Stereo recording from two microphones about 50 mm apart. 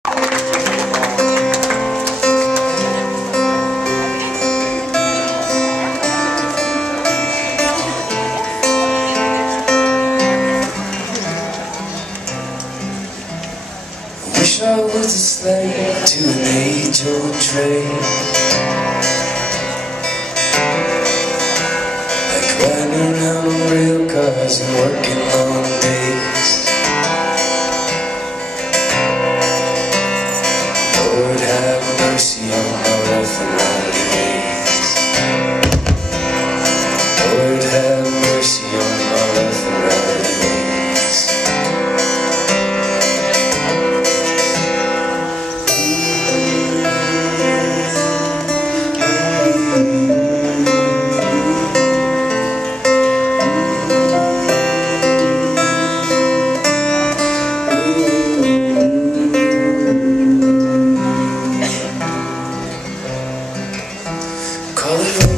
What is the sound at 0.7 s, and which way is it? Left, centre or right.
Music, centre.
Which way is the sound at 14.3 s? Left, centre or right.
Centre.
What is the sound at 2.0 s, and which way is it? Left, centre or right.
Music, centre.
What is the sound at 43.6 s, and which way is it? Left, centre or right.
Music, centre.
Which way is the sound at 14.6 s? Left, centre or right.
Centre.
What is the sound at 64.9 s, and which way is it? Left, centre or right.
Music, centre.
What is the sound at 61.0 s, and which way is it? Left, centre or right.
Music, centre.